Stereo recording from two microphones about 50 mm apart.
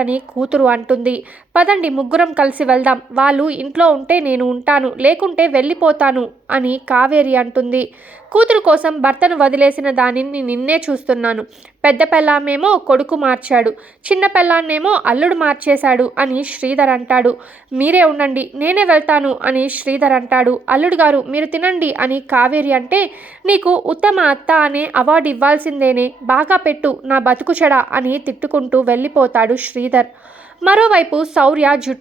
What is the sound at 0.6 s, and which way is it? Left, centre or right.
A woman's voice, right.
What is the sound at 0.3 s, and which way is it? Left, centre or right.
A woman's voice, centre.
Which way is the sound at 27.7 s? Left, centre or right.
Right.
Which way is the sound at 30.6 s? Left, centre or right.
Right.